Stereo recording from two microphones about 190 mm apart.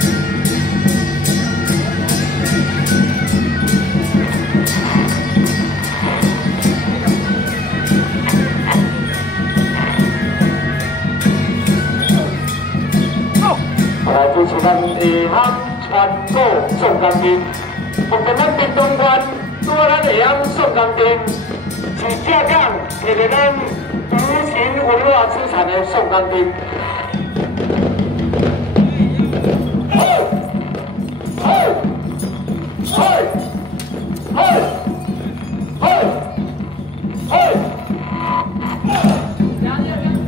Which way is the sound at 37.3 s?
30° left (ahead or behind).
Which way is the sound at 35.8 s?
25° left (ahead or behind).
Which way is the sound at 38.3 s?
30° left (ahead or behind).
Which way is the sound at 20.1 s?
25° left (ahead or behind).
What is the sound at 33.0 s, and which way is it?
Music, 30° left (ahead or behind).